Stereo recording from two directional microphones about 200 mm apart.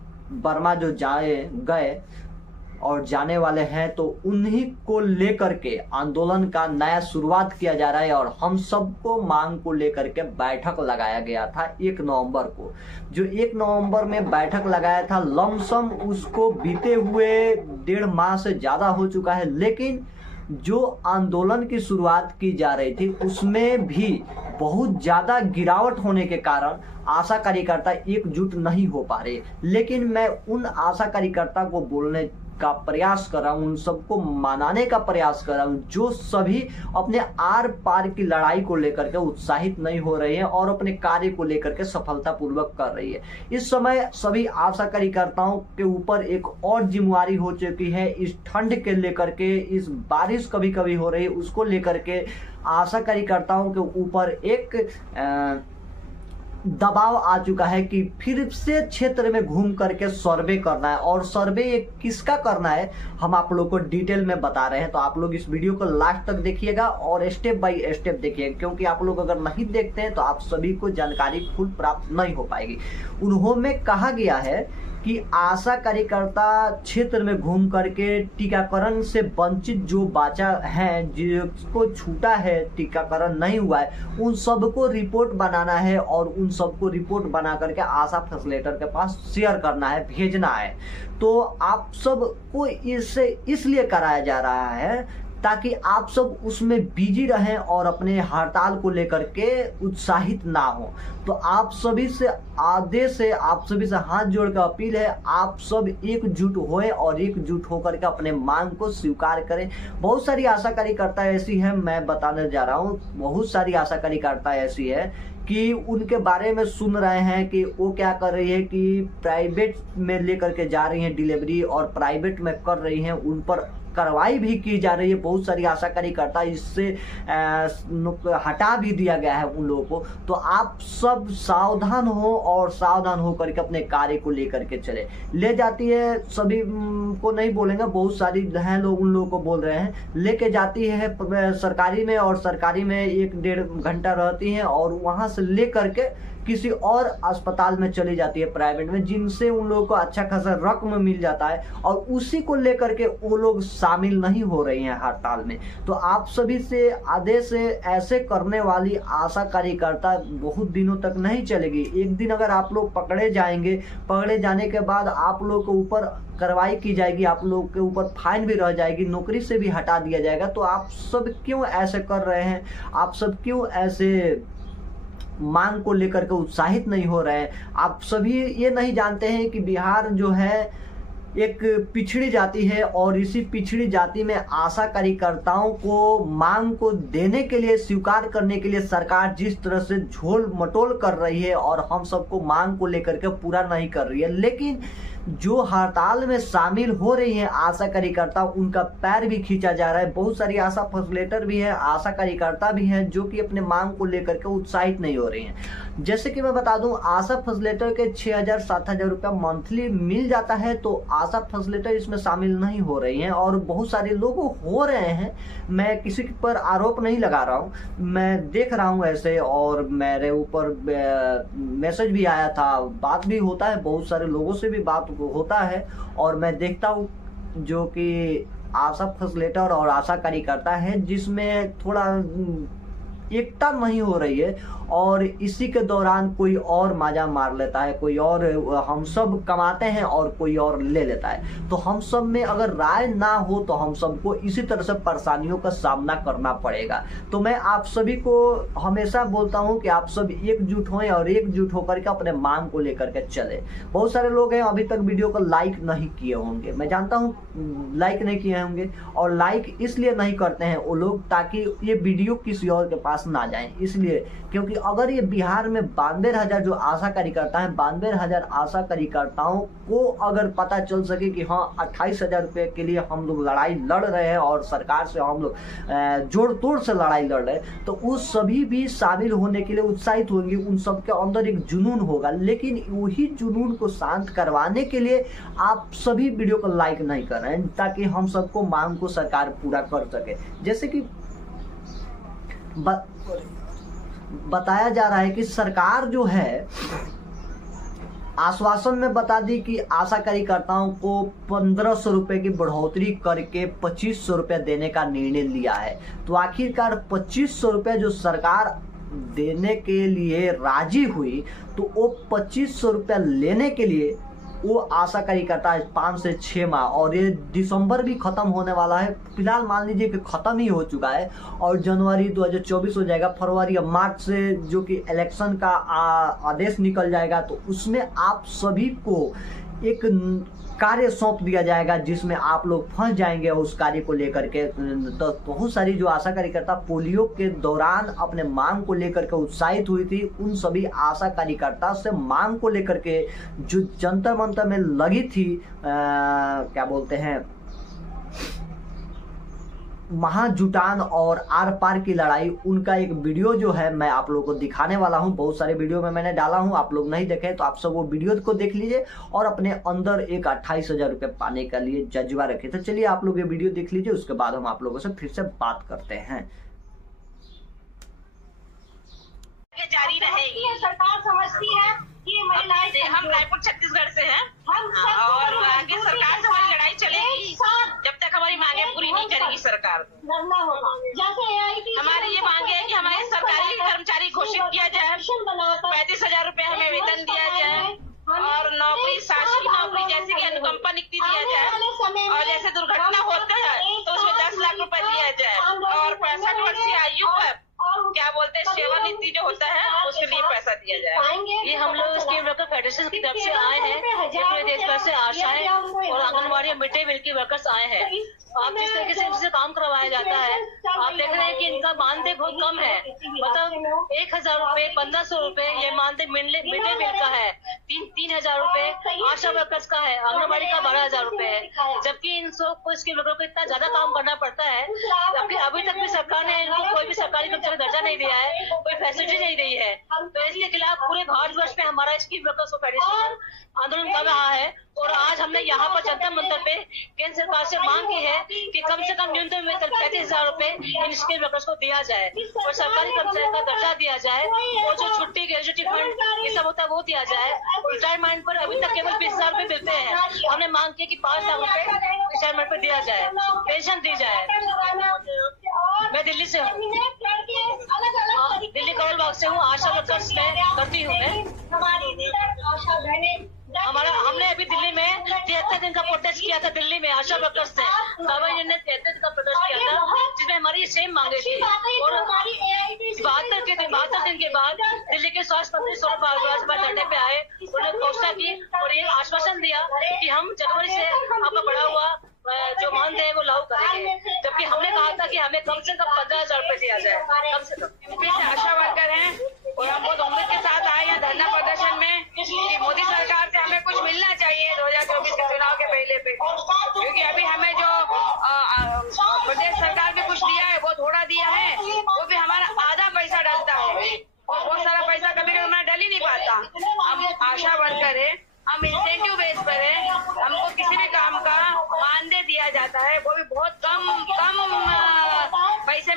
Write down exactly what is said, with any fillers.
वर्मा जो जाए गए और जाने वाले हैं, तो उन्हीं को लेकर के आंदोलन का नया शुरुआत किया जा रहा है। और हम सबको मांग को लेकर के बैठक लगाया गया था एक नवंबर को। जो एक नवंबर में बैठक लगाया था, लमसम उसको बीते हुए डेढ़ माह से ज़्यादा हो चुका है, लेकिन जो आंदोलन की शुरुआत की जा रही थी उसमें भी बहुत ज़्यादा गिरावट होने के कारण आशा कार्यकर्ता एकजुट नहीं हो पा रहे। लेकिन मैं उन आशा कार्यकर्ता को बोलने का प्रयास कर रहा हूँ, उन सबको मनाने का प्रयास कर रहा हूँ जो सभी अपने आर पार की लड़ाई को लेकर के उत्साहित नहीं हो रहे हैं और अपने कार्य को लेकर के सफलतापूर्वक कर रही है। इस समय सभी आशा कार्यकर्ताओं के ऊपर एक और जिम्मेवारी हो चुकी है, इस ठंड के लेकर के, इस बारिश कभी कभी हो रही है उसको लेकर के आशा कार्यकर्ताओं के ऊपर एक आ, दबाव आ चुका है कि फिर से क्षेत्र में घूम करके सर्वे करना है। और सर्वे ये किसका करना है हम आप लोग को डिटेल में बता रहे हैं, तो आप लोग इस वीडियो को लास्ट तक देखिएगा और स्टेप बाय स्टेप देखिएगा, क्योंकि आप लोग अगर नहीं देखते हैं तो आप सभी को जानकारी फुल प्राप्त नहीं हो पाएगी। उन्होंने कहा गया है कि आशा कार्यकर्ता क्षेत्र में घूम करके टीकाकरण से वंचित जो बच्चा है, जिसको छूटा है, टीकाकरण नहीं हुआ है, उन सबको रिपोर्ट बनाना है और उन सबको रिपोर्ट बना करके आशा फैसिलिटेटर के पास शेयर करना है, भेजना है। तो आप सबको इससे इसलिए कराया जा रहा है ताकि आप सब उसमें बिजी रहें और अपने हड़ताल को लेकर के उत्साहित ना हो। तो आप सभी से आदेश है, आप सभी से हाथ जोड़ कर अपील है, आप सब एकजुट होए और एकजुट होकर के अपने मांग को स्वीकार करें। बहुत सारी आशा कार्यकर्ता ऐसी है, मैं बताने जा रहा हूँ, बहुत सारी आशा कार्यकर्ता ऐसी है कि उनके बारे में सुन रहे हैं कि वो क्या कर रही है कि प्राइवेट में लेकर के जा रही हैं डिलीवरी और प्राइवेट में कर रही हैं, उन पर कार्रवाई भी की जा रही है। बहुत सारी आशा कार्यकर्ता इससे हटा भी दिया गया है उन लोगों को। तो आप सब सावधान हो और सावधान होकर के अपने कार्य को लेकर के चले। ले जाती है, सभी को नहीं बोलेंगे, बहुत सारी हैं लोग, उन लोगों को बोल रहे हैं, लेके जाती है सरकारी में और सरकारी में एक डेढ़ घंटा रहती हैं और वहां से ले करके किसी और अस्पताल में चली जाती है प्राइवेट में, जिनसे उन लोगों को अच्छा खासा रकम मिल जाता है और उसी को लेकर के वो लोग शामिल नहीं हो रही हैं हड़ताल में। तो आप सभी से आदेश है, ऐसे करने वाली आशा कार्यकर्ता बहुत दिनों तक नहीं चलेगी। एक दिन अगर आप लोग पकड़े जाएंगे, पकड़े जाने के बाद आप लोग के ऊपर कार्रवाई की जाएगी, आप लोग के ऊपर फाइन भी रह जाएगी, नौकरी से भी हटा दिया जाएगा। तो आप सब क्यों ऐसे कर रहे हैं, आप सब क्यों ऐसे मांग को लेकर के उत्साहित नहीं हो रहे हैं? आप सभी ये नहीं जानते हैं कि बिहार जो है एक पिछड़ी जाति है और इसी पिछड़ी जाति में आशा कार्यकर्ताओं को मांग को देने के लिए, स्वीकार करने के लिए सरकार जिस तरह से झोल मटोल कर रही है और हम सबको मांग को लेकर के पूरा नहीं कर रही है, लेकिन जो हड़ताल में शामिल हो रही हैं आशा कार्यकर्ता, उनका पैर भी खींचा जा रहा है। बहुत सारी आशा फैसिलिटेटर भी हैं, आशा कार्यकर्ता भी हैं जो कि अपने मांग को लेकर के उत्साहित नहीं हो रही हैं। जैसे कि मैं बता दूं, आशा फैसिलिटेटर के छः हजार सात हजार रुपया मंथली मिल जाता है, तो आशा फैसिलिटेटर इसमें शामिल नहीं हो रही हैं और बहुत सारे लोग हो रहे हैं। मैं किसी पर आरोप नहीं लगा रहा हूँ, मैं देख रहा हूँ ऐसे, और मेरे ऊपर मैसेज भी आया था, बात भी होता है, बहुत सारे लोगों से भी बात होता है और मैं देखता हूँ जो कि आशा फैसिलिटेटर और आशा कार्यकर्ता है जिसमें थोड़ा एकता नहीं हो रही है और इसी के दौरान कोई और माजा मार लेता है, कोई और, हम सब कमाते हैं और कोई और ले लेता है। तो हम सब में अगर राय ना हो तो हम सबको इसी तरह से परेशानियों का सामना करना पड़ेगा। तो मैं आप सभी को हमेशा बोलता हूं कि आप सब एकजुट हों और एकजुट होकर के अपने मांग को लेकर के चले। बहुत सारे लोग हैं अभी तक वीडियो को लाइक नहीं किए होंगे, मैं जानता हूँ लाइक नहीं किए होंगे, और लाइक इसलिए नहीं करते हैं वो लोग ताकि ये वीडियो किसी और के पास ना जाए, इसलिए क्योंकि अगर ये बिहार में बानवे हजार जो आशा कार्यकर्ता हैं, बानवे हजार आशा कार्यकर्ताओं को अगर पता चल सके कि हाँ अट्ठाईस हजार रुपये के लिए हम लोग लड़ाई लड़ रहे हैं और सरकार से हम लोग जोड़ तोड़ से लड़ाई लड़ रहे हैं, तो उस सभी भी शामिल होने के लिए उत्साहित होंगे, उन सबके अंदर एक जुनून होगा। लेकिन वही जुनून को शांत करवाने के लिए आप सभी वीडियो को लाइक नहीं कर रहे हैं ताकि हम सबको मांग को सरकार पूरा कर सके। जैसे कि ब, बताया जा रहा है कि सरकार जो है आश्वासन में बता दी कि आशा कार्यकर्ताओं को पंद्रह सौ रुपये की बढ़ोतरी करके पच्चीस सौ रुपये देने का निर्णय लिया है। तो आखिरकार पच्चीस सौ रुपये जो सरकार देने के लिए राजी हुई, तो वो पच्चीस सौ रुपये लेने के लिए वो आशा कार्यकर्ता पाँच से छः माह, और ये दिसंबर भी ख़त्म होने वाला है, फिलहाल मान लीजिए कि ख़त्म ही हो चुका है, और जनवरी दो हज़ार चौबीस हो जाएगा, फरवरी या मार्च से जो कि इलेक्शन का आदेश निकल जाएगा, तो उसमें आप सभी को एक कार्य सौंप दिया जाएगा जिसमें आप लोग फंस जाएंगे उस कार्य को लेकर के। तो बहुत सारी जो आशा कार्यकर्ता पोलियो के दौरान अपने मांग को लेकर के उत्साहित हुई थी, उन सभी आशा कार्यकर्ता से मांग को लेकर के जो जंतर मंतर में लगी थी, आ, क्या बोलते हैं, महाजुटान और आर पार की लड़ाई, उनका एक वीडियो जो है मैं आप लोगों को दिखाने वाला हूं। बहुत सारे वीडियो में मैंने डाला हूं, आप लोग नहीं देखे तो आप सब वो वीडियो को देख लीजिए और अपने अंदर एक अट्ठाईस हजार रुपये पाने के लिए जज्बा रखे। तो चलिए आप लोग ये वीडियो देख लीजिए, उसके बाद हम आप लोगों से फिर से बात करते हैं। जारी रहेगी, सरकार समझती है कि महिलाएं, हम रायपुर छत्तीसगढ़ से हैं और आगे सरकार से हमारी लड़ाई चलेगी जब तक हमारी मांगे पूरी नहीं करेगी सरकार। लड़ना होगा। जैसे हमारी ये मांगे है कि हमारे सरकारी कर्मचारी घोषित किया जाए, पैंतीस हजार रूपए हमें वेतन दिया जाए और नौकरी शासकीय नौकरी जैसे कि अनुकंपा नियुक्ति दिया जाए, और जैसे दुर्घटना होता है तो उसमें दस लाख रुपए दिया जाए, और पैंसठ वर्षीय आयु पर क्या बोलते हैं सेवानिवृत्ति जो होता है उसके लिए पैसा दिया जाए। ये हम लोग स्कीम वर्कर फेडरेशन की तरफ से आए हैं, पूरे देश भर से आशाएं और आंगनबाड़ी मिड डे मील के वर्कर्स आए हैं। आप जिस तरीके से इनसे काम करवाया जाता है, आप देख रहे हैं कि इनका मानदेय बहुत कम है, मतलब एक हजार रूपए पंद्रह सौ रूपये ये मानदेय मिड डे मील का है, तीन तीन हजार रूपए आशा वर्कर्स का है, आंगनबाड़ी का बारह हजार रूपए है, जबकि इन सबको स्कीम वर्कर को इतना ज्यादा काम करना पड़ता है। जबकि अभी तक भी सरकार ने इनको कोई भी सरकारी कर्मचारी दर्जा नहीं दिया है, कोई फैसिलिटी नहीं दी है। तो इसके खिलाफ पूरे भारतवर्ष में हमारा स्कीम वर्कर्स फेडरेशन आंदोलन कर रहा है, और आज हमने यहाँ पर जंतर मंतर पे केंद्र सरकार से मांग की है कि कम से कम न्यूनतम वेतन पैंतीस हजार रूपए इन स्कीम वर्कर्स को दिया जाए और सरकारी कर्मचारी का दर्जा दिया जाए, और जो छुट्टी ग्रेजुएटी फंड ये सब होता है वो दिया जाए। रिटायरमेंट पर अभी तक केवल बीस हजार रूपए मिलते हैं, हमने मांग की कि पाँच लाख रूपए रिटायरमेंट पर दिया जाए, पेंशन दी जाए। मैं दिल्ली से हूँ, दिल्ली करोल बाग से हूँ, आशा वर्कर्स में करती हूँ मैं। हमारा हमने अभी दिल्ली में तिहत्तर दिन का प्रोटेस्ट किया था, दिल्ली में आशा वर्कर्स से बाबा यूनियन ने तिहत्तर दिन का प्रोटेस्ट किया था, जिसमें हमारी सेम मांगे थी। और बहत्तर के दिन बहत्तर दिन के बाद दिल्ली के स्वास्थ्य मंत्री सौरभ भारद्वाज हमारे धरने पे आए, उन्होंने घोषणा की और ये आश्वासन दिया कि हम जनवरी से आपका बढ़ा हुआ जो मानदेय है वो लागू करेंगे, जबकि हमने कहा था कि हमें कम से कम पंद्रह हजार रूपए दिया जाए कम से कम। आशा वर्कर हैं और हम बहुत उम्मीद के साथ आए हैं धरना प्रदर्शन में कि मोदी सरकार से हमें कुछ मिलना चाहिए दो हजार चौबीस के चुनाव के पहले पे, क्योंकि अभी हमें जो प्रदेश सरकार भी कुछ दिया है वो थोड़ा दिया है, वो भी हमारा आधा पैसा डलता है और बहुत सारा पैसा कभी कभी हमारा डल ही नहीं पाता। हम आशा वर्कर है, हम इंसेंटिव बेस पर है, हमको किसी भी काम का मानदेय दिया जाता है वो भी बहुत कम कम पैसे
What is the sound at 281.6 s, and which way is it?
Speech, 5° left (ahead or behind).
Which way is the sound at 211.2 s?
5° left (ahead or behind).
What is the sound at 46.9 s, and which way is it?
Speech, centre (ahead or behind).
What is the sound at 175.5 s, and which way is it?
Speech, 5° left (ahead or behind).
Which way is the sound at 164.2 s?
Centre (ahead or behind).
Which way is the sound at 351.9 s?
Centre (ahead or behind).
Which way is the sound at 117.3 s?
Centre (ahead or behind).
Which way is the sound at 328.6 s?
Centre (ahead or behind).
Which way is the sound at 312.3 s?
Centre (ahead or behind).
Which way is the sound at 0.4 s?
Centre (ahead or behind).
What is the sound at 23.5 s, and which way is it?
Speech, centre (ahead or behind).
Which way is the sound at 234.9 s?
5° left (ahead or behind).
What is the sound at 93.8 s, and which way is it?
A man's voice, centre (ahead or behind).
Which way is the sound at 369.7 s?
30° left (ahead or behind).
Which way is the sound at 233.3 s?
Centre (ahead or behind).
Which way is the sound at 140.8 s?
Centre (ahead or behind).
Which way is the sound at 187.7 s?
Centre (ahead or behind).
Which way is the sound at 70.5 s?
5° left (ahead or behind).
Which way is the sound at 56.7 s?
5° left (ahead or behind).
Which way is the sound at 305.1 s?
5° left (ahead or behind).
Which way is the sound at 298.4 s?
Centre (ahead or behind).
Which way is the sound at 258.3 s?
5° left (ahead or behind).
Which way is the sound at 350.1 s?
Centre (ahead or behind).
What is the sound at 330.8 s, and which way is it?
Speech, centre (ahead or behind).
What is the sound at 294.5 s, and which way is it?
Speech, centre (ahead or behind).